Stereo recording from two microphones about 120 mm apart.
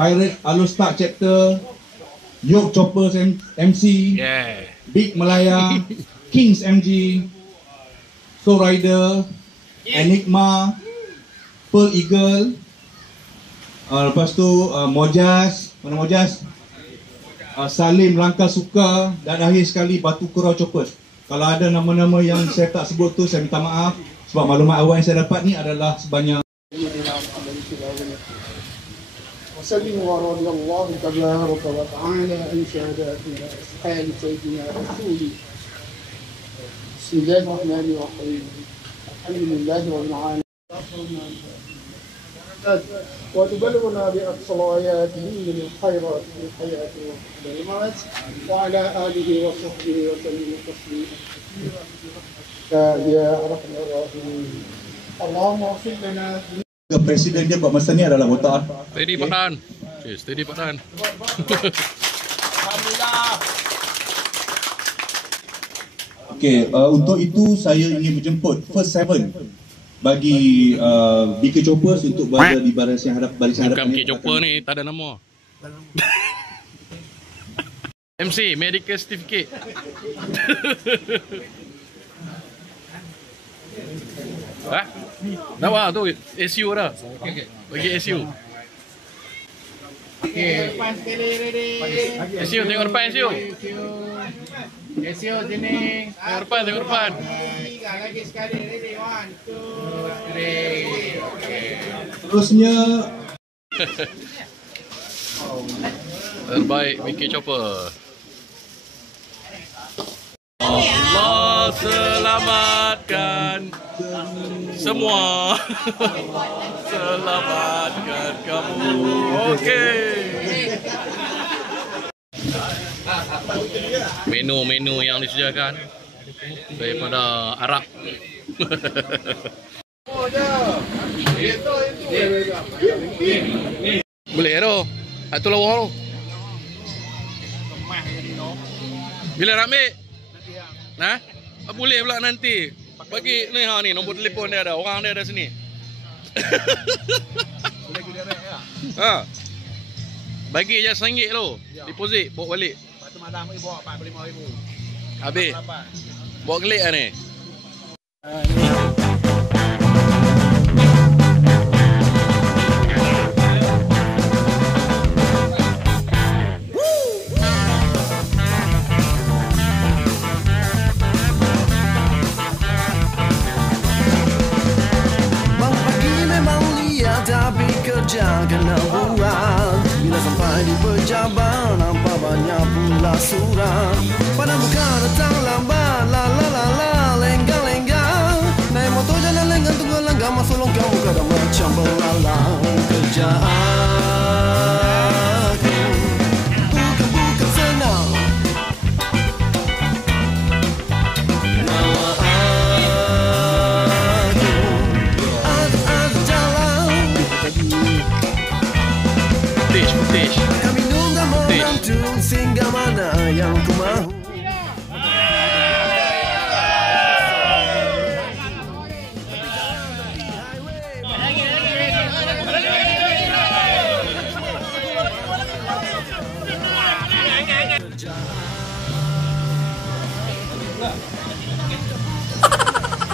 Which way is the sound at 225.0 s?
20° right (ahead or behind).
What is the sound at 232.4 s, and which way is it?
Music, centre (ahead or behind).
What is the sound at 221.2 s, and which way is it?
Hubbub, 30° right (ahead or behind).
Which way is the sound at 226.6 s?
30° right (ahead or behind).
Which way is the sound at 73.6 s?
60° left (ahead or behind).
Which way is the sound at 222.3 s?
20° right (ahead or behind).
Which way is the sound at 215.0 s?
15° right (ahead or behind).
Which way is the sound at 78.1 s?
10° left (ahead or behind).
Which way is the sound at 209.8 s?
Centre (ahead or behind).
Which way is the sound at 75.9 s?
65° left (ahead or behind).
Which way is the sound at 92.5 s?
5° left (ahead or behind).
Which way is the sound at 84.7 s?
5° left (ahead or behind).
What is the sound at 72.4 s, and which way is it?
A man's voice, centre (ahead or behind).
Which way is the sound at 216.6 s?
5° left (ahead or behind).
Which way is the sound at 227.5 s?
15° right (ahead or behind).